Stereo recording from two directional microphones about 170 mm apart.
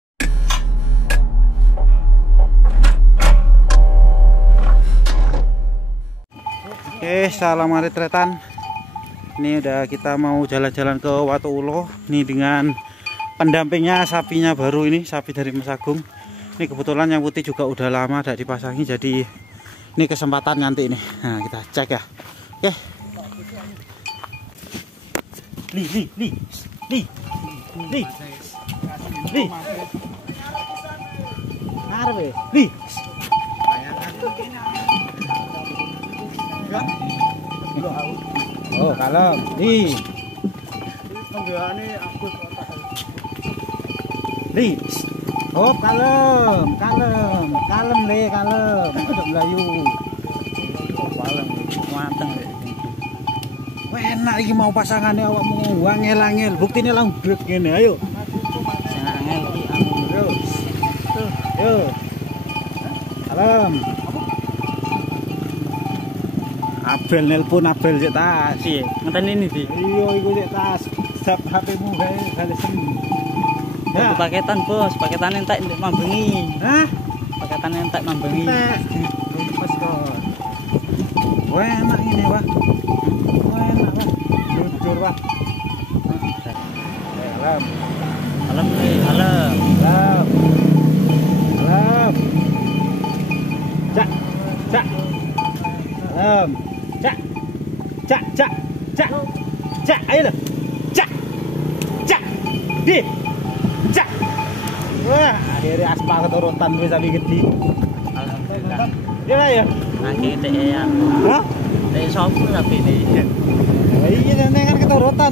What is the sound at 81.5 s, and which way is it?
Speech, 60° left (ahead or behind).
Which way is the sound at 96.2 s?
50° left (ahead or behind).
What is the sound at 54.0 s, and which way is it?
Speech, 65° left (ahead or behind).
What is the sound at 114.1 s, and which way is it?
Speech, 55° left (ahead or behind).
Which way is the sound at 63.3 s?
75° left (ahead or behind).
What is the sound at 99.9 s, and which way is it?
Speech, 45° left (ahead or behind).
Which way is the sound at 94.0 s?
50° left (ahead or behind).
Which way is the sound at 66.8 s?
55° left (ahead or behind).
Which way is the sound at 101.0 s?
45° left (ahead or behind).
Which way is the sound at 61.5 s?
70° left (ahead or behind).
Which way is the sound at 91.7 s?
55° left (ahead or behind).